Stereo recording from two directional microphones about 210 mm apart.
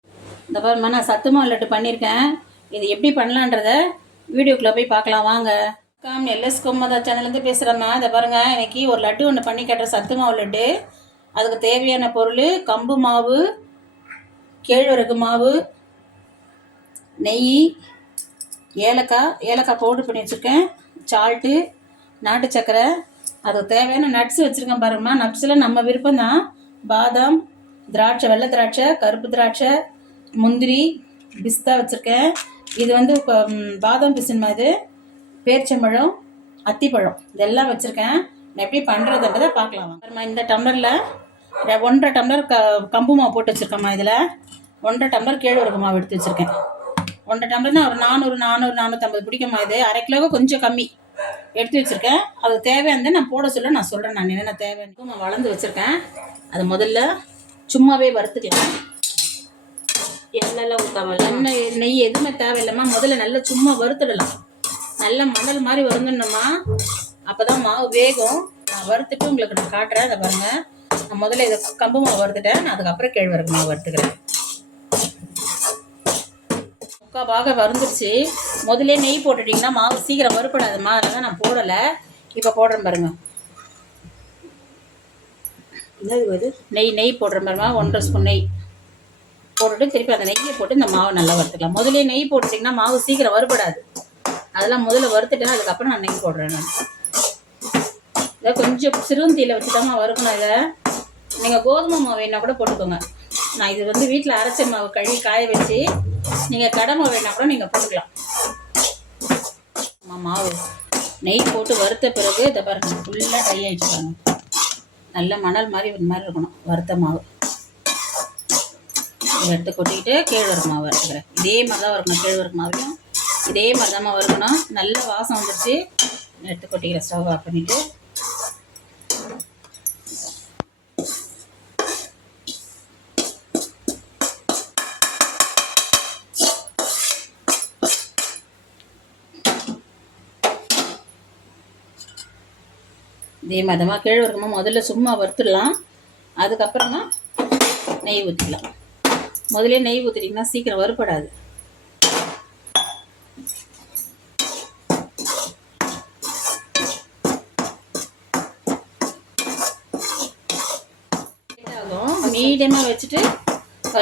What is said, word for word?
இந்த பாருமா நான் சத்து மாவு லட்டு பண்ணியிருக்கேன். இது எப்படி பண்ணலான்றத வீடியோக்குள்ளே போய் பார்க்கலாம் வாங்க. Com LS கோமதா சேனல்லேருந்து பேசுகிறேம்மா. இதை பாருங்கள், இன்றைக்கி ஒரு லட்டு ஒன்று பண்ணி கேட்டேன், சத்து மாவு லட்டு. அதுக்கு தேவையான பொருள் கம்பு மாவு, கேழ்வரகு மாவு, நெய், ஏலக்காய் ஏலக்காய் பவுட்ரு பண்ணி வச்சுருக்கேன், சால்ட்டு, நாட்டு சக்கரை, அதுக்கு தேவையான நட்ஸ் வச்சுருக்கேன். பாருங்கம்மா, நட்ஸில் நம்ம விருப்பம் தான். பாதாம், திராட்சை, வெள்ளை திராட்சை, கருப்பு திராட்சை, முந்திரி, பிஸ்தா வச்சுருக்கேன். இது வந்து இப்போ பாதாம் பிசின் மாதிரி, பேரிச்சம்பழம், அத்திப்பழம் இதெல்லாம் வச்சுருக்கேன். நான் எப்படி பண்ணுறதுன்றதை பார்க்கலாம். பாருமா, இந்த டம்ளரில் ஒன்றரை டம்ளர் க கம்பு மாவு போட்டு வச்சுருக்கேம்மா. இதில் ஒன்றரை டம்ளர் கேழ்வரகு மாவு எடுத்து வச்சுருக்கேன். ஒன்றரை டம்ளர்னால் ஒரு நானூறு நானூறு நானூற்றம்பது பிடிக்குமா. இது அரை கிலோவுக்கு கொஞ்சம் கம்மி எடுத்து வச்சுருக்கேன். அது தேவையானது நான் போட சொல்ல நான் சொல்கிறேன். நான் என்னென்ன தேவைன்னு நான் வளர்ந்து வச்சுருக்கேன். அது முதல்ல சும்மாவே வறுத்துக்கலாம். எண்ணெய்லாம் ஊற்றாமல் எண்ணெய் நெய் எதுவுமே தேவையில்லைம்மா. முதல்ல நல்லா சும்மா வறுத்துடலாம். நல்லா மணல் மாதிரி வறுந்துடணும்மா, அப்போ தான் மாவு வேகும். நான் வறுத்துட்டு உங்களுக்கு நான் காட்டுறேன். அதை பாருங்கள், நான் முதல்ல இதை கம்பு மாவு வறுத்துட்டேன். நான் அதுக்கப்புறம் கேழ்வரகு மாவு வறுத்துக்கிறேன். முக்கால் பாக வறுந்துருச்சு. முதலே நெய் போட்டுட்டிங்கன்னா மாவு சீக்கிரம் வறுப்படாதுமா, அதனால் நான் போடலை. இப்போ போடுறேன் பாருங்கள். நெய் நெய் போடுற மாதிரிமா, ஒன்றரை ஸ்பூன் நெய் போட்டுட்டு திருப்பி அந்த நெய்யை போட்டு இந்த மாவை நல்லா வறுத்துக்கலாம். முதலே நெய் போட்டுட்டிங்கன்னா மாவு சீக்கிரம் வறுபடாது. அதெல்லாம் முதல்ல வறுத்துட்டேன், அதுக்கப்புறம் நான் நெய் போடுறேன். நான் இதை கொஞ்சம் சிறுந்தீயில் வச்சுட்டாமா வறுக்கணும். இதை நீங்கள் கோதுமை மாவு வேணால் கூட போட்டுக்கோங்க. நான் இது வந்து வீட்டில் அரைச்ச மாவு கழுவி காய வச்சு, நீங்கள் கடை மாவு வேணால் கூட நீங்கள் போட்டுக்கலாம். மாவு நெய் போட்டு வறுத்த பிறகு இதை பாருங்க, ஃபுல்லாக ட்ரை ஆகிடுச்சுப்பாங்க. நல்ல மணல் மாதிரி இந்த மாதிரி இருக்கணும் வறுத்த மாவு. எடுத்து கொட்டிக்கிட்டு கேழ்வரகு மாவு வறுத்துக்கிறேன். இதே மாதிரி தான் வறுக்கணும். கேழ்வரகு மாவையும் இதே மாதிரி தான் வறுக்கணும். நல்ல வாசம் வந்துடுச்சு. எடுத்து கொட்டிக்கிறேன். ஸ்டவ் ஆஃப் பண்ணிவிட்டு இதே மாதிரிமா கேழ்வரகுமா முதல்ல சும்மா வறுத்துடலாம். அதுக்கப்புறமா நெய் ஊற்றிக்கலாம். முதலே நெய் ஊற்றிட்டிங்கன்னா சீக்கிரம் வறுப்படாது. மீடியமாக வச்சுட்டு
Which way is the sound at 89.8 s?
25° right (ahead or behind).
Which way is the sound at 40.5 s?
30° right (ahead or behind).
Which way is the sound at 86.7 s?
30° right (ahead or behind).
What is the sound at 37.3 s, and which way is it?
Speech, 40° right (ahead or behind).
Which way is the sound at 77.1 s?
15° right (ahead or behind).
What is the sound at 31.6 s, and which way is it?
Speech, 45° right (ahead or behind).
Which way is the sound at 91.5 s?
25° right (ahead or behind).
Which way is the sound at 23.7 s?
40° right (ahead or behind).